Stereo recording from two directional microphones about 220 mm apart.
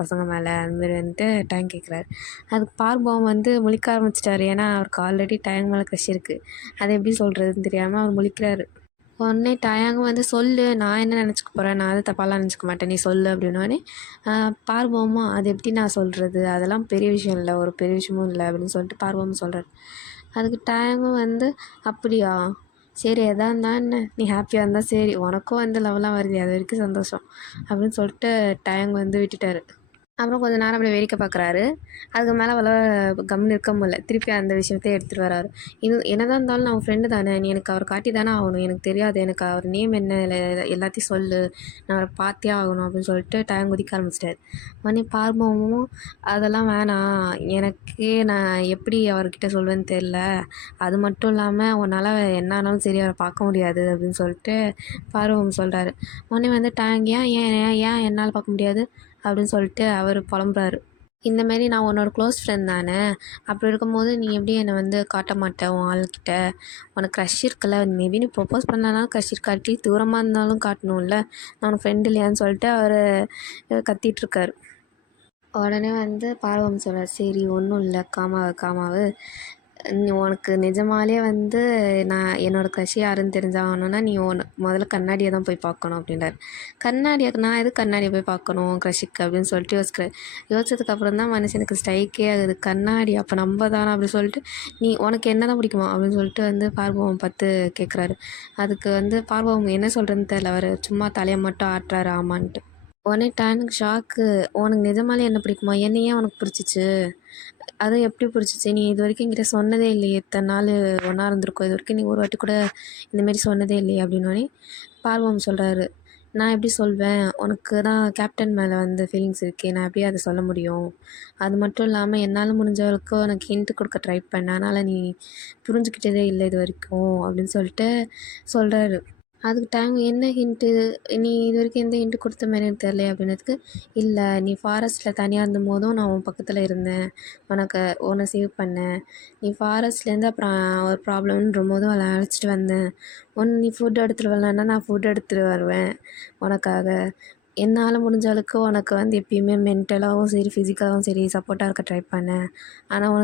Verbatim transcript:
பசங்க மேலே அதுமாரி வந்துட்டு டைம் கேட்குறாரு. அதுக்கு பார்பவம் வந்து முழிக்க ஆரம்பிச்சிட்டாரு. ஏன்னா அவருக்கு ஆல்ரெடி டயங் மேலே க்ரஷ் இருக்குது. அதை எப்படி சொல்கிறதுன்னு தெரியாமல் அவர் முழிக்கிறாரு. உடனே டயாங் வந்து சொல்லு, நான் என்ன நினச்சிக்க போகிறேன், நான் அதை தப்பாலாம் நினச்சிக்க மாட்டேன், நீ சொல்லு அப்படின்னோடனே பார்பவமா அது எப்படி நான் சொல்கிறது, அதெல்லாம் பெரிய விஷயம் இல்லை, ஒரு பெரிய விஷயமும் இல்லை அப்படின்னு சொல்லிட்டு பார்பவம் சொல்கிறார். அதுக்கு டயாங்கும் வந்து அப்படியா, சரி எதா இருந்தால் என்ன, நீ ஹாப்பியாக இருந்தால் சரி, உனக்கும் வந்து லவ்லாம் வருது, அது வரைக்கும் சந்தோஷம் அப்படின்னு சொல்லிட்டு டயாங் வந்து விட்டுட்டார். அப்புறம் கொஞ்சம் நேரம் அப்படி வேடிக்கை பார்க்குறாரு. அதுக்கு மேலே அவ்வளோ கம்னு இருக்க முடியல. திருப்பி அந்த விஷயத்தையே எடுத்துகிட்டு வராரு. இது என்னதான் இருந்தாலும் நான் அவன் ஃப்ரெண்டு தானே, நீ எனக்கு அவர் காட்டி தானே ஆகணும், எனக்கு தெரியாது, எனக்கு அவர் நேம் என்ன எல்லாத்தையும் சொல்லு, நான் அவரை பார்த்தே ஆகணும் அப்படின்னு சொல்லிட்டு டைம் குதிக்க ஆரம்பிச்சிட்டாரு. மணி பார்பவமும் அதெல்லாம் வேணாம், எனக்கே நான் எப்படி அவர்கிட்ட சொல்வேன்னு தெரில, அது மட்டும் இல்லாமல் உன்னால் என்ன ஆனாலும் சரி அவரை பார்க்க முடியாது அப்படின்னு சொல்லிட்டு பார்பவம் சொல்கிறாரு. மணி வந்து டைம் ஏன் ஏன் ஏன் என்னால் பார்க்க முடியாது அப்படின்னு சொல்லிட்டு அவர் புலம்புறாரு. இந்தமாரி நான் உன்னோட க்ளோஸ் ஃப்ரெண்ட் தானே, அப்படி இருக்கும்போது நீ எப்படி என்னை வந்து காட்ட மாட்டேன் உன் ஆள்கிட்ட, உனக்கு க்ரஷ் இருக்குல்ல, மேபி நீ ப்ரொப்போஸ் பண்ணனாலும் க்ரஷ் இருக்காட்டி தூரமாக இருந்தாலும் காட்டணும்ல, நான் உனக்கு ஃப்ரெண்ட் இல்லையான்னு சொல்லிட்டு அவர் கத்திகிட்ருக்காரு. உடனே வந்து பார்வம் சொல்கிறார், சரி ஒன்றும் இல்லை காமாவு காமாவு நீ உனக்கு நிஜமாலே வந்து நான் என்னோடய க்ரஷ் யாருன்னு தெரிஞ்சாகணுன்னா நீ ஒன்று முதல்ல கண்ணாடியை தான் போய் பார்க்கணும் அப்படின்றார். கண்ணாடியாக நான் எது கண்ணாடியை போய் பார்க்கணும் க்ரஷுக்கு அப்படின்னு சொல்லிட்டு யோசிக்கிறேன். யோசிச்சதுக்கப்புறம் தான் மனுஷனுக்கு ஸ்ட்ரைக்கே ஆகுது, கண்ணாடி அப்போ நம்ம தானே அப்படின்னு சொல்லிட்டு நீ உனக்கு என்ன தான் பிடிக்குமா அப்படின்னு சொல்லிட்டு வந்து பார்பவம் பார்த்து கேட்குறாரு. அதுக்கு வந்து பார்பவம் என்ன சொல்கிறதுன்னு தெரியல, அவர் சும்மா தலையை மட்டும் ஆட்டுறாரு ஆமான்ட்டு. உடனே டைனுக்கு ஷாக்கு, உனக்கு நிஜமாலே என்ன பிடிக்குமா, என்னையே உனக்கு பிடிச்சிச்சு, அதுவும் எப்படி பிடிச்சிச்சு, நீ இது வரைக்கும் என்கிட்ட சொன்னதே இல்லையே, எத்தனை நாள் ஒன்றா இருந்திருக்கோம், இது வரைக்கும் நீ ஒரு வாட்டி கூட இந்தமாரி சொன்னதே இல்லையே அப்படின்னோடனே பார்வம் சொல்கிறாரு, நான் எப்படி சொல்வேன், உனக்கு தான் கேப்டன் மேலே வந்து ஃபீலிங்ஸ் இருக்குது, நான் எப்படியே அதை சொல்ல முடியும், அது மட்டும் இல்லாமல் என்னால் முடிஞ்சவளுக்கு உனக்கு ஹிண்ட் கொடுக்க ட்ரை பண்ணேன், அதனால் நீ புரிஞ்சுக்கிட்டதே இல்லை இது வரைக்கும் அப்படின்னு சொல்லிட்டு சொல்கிறாரு. அதுக்கு டைம் என்ன ஹிண்ட்டு, நீ இது வரைக்கும் எந்த ஹிண்ட்டு கொடுத்த மாதிரி எனக்கு தெரியல அப்படின்னதுக்கு, இல்லை நீ ஃபாரஸ்ட்டில் தனியாக இருந்த போதும் நான் உன் பக்கத்தில் இருந்தேன், உனக்கு உன்னை சேவ் பண்ணேன், நீ ஃபாரஸ்ட்லேருந்து அப்புறம் ஒரு ப்ராப்ளம்ன்ற போதும் அதை அழைச்சிட்டு வந்தேன், ஒன்று நீ ஃபுட் எடுத்துகிட்டு வரலன்னா நான் ஃபுட் எடுத்துகிட்டு வருவேன் உனக்காக, என்னால் முடிஞ்ச அளவுக்கு உனக்கு வந்து எப்பயுமே மென்டலாகவும் சரி ஃபிசிக்கலாகவும் சரி சப்போர்ட்டாக இருக்க ட்ரை பண்ணேன், ஆனால் உனக்கு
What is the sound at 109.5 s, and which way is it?
Speech, 40° left (ahead or behind).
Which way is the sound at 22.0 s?
50° left (ahead or behind).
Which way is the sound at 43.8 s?
50° left (ahead or behind).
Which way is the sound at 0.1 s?
50° left (ahead or behind).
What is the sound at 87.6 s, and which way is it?
A woman's voice, 50° left (ahead or behind).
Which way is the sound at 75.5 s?
40° left (ahead or behind).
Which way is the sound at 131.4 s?
40° left (ahead or behind).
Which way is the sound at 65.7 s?
45° left (ahead or behind).